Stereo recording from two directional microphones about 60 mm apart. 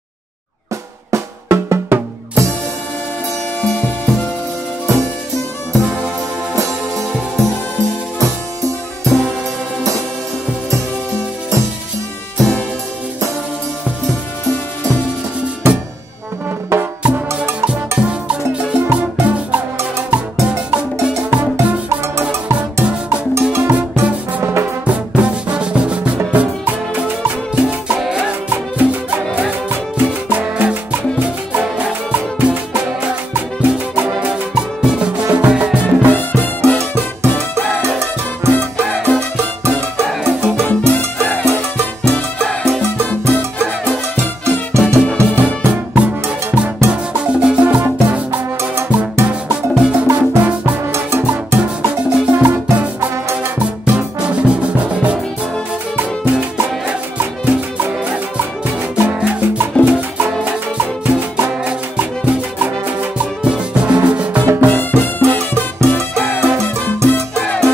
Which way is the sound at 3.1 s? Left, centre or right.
Left.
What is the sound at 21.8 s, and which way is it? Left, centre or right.
Music, right.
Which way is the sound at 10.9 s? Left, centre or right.
Centre.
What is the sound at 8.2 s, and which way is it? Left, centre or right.
Music, right.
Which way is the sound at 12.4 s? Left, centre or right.
Centre.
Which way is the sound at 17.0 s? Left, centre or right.
Right.